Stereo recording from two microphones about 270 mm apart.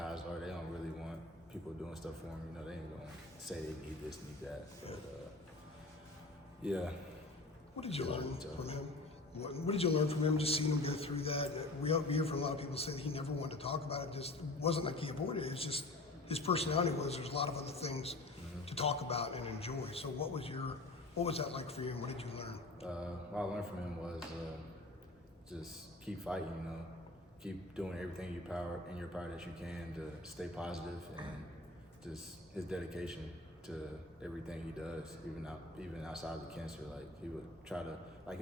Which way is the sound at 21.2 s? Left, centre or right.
Left.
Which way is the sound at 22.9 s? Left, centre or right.
Centre.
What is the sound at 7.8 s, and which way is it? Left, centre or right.
A man's voice, left.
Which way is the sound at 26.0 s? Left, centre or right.
Centre.